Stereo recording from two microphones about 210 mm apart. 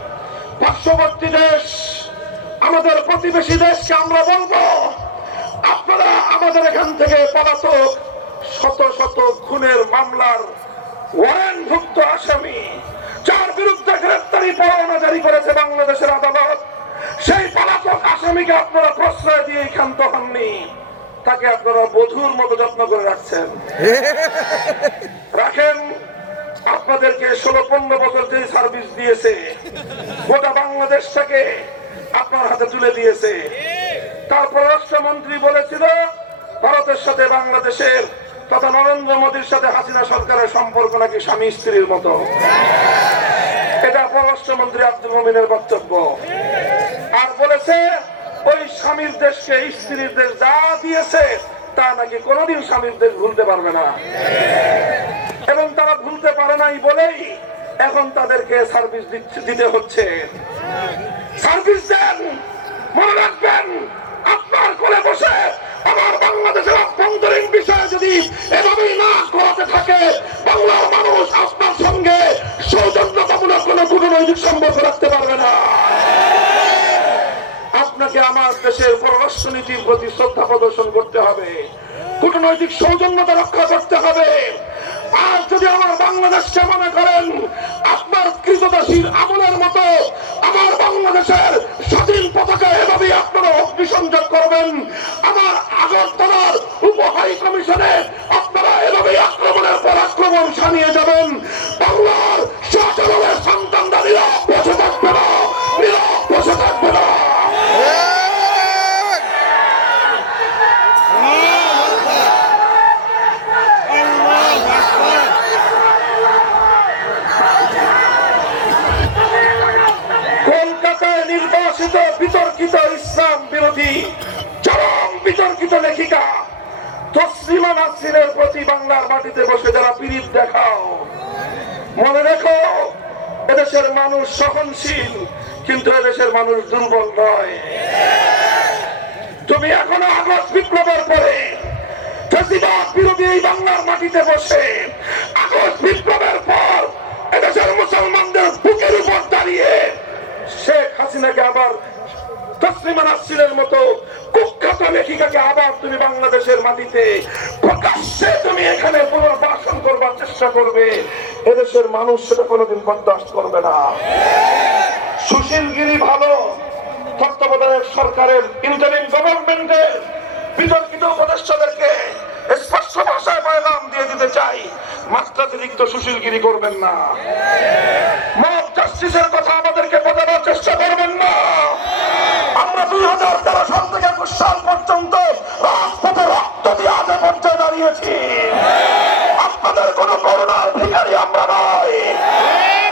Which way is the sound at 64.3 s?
60° left (ahead or behind).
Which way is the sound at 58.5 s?
60° left (ahead or behind).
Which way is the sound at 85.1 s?
50° left (ahead or behind).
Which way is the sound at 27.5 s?
60° left (ahead or behind).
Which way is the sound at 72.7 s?
55° left (ahead or behind).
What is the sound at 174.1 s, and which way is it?
A man's voice, 30° left (ahead or behind).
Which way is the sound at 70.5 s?
50° left (ahead or behind).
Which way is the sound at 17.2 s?
60° left (ahead or behind).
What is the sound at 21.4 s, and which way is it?
A man's voice, 55° left (ahead or behind).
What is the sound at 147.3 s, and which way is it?
Music, 60° left (ahead or behind).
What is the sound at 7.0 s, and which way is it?
A man's voice, 50° left (ahead or behind).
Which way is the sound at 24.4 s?
20° left (ahead or behind).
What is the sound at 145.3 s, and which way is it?
Chicken, 60° left (ahead or behind).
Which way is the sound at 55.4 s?
60° left (ahead or behind).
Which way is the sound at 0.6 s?
50° left (ahead or behind).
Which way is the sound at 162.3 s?
Centre (ahead or behind).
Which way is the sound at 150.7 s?
60° left (ahead or behind).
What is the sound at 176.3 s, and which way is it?
A man's voice, 50° left (ahead or behind).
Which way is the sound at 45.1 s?
55° left (ahead or behind).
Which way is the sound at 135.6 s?
60° left (ahead or behind).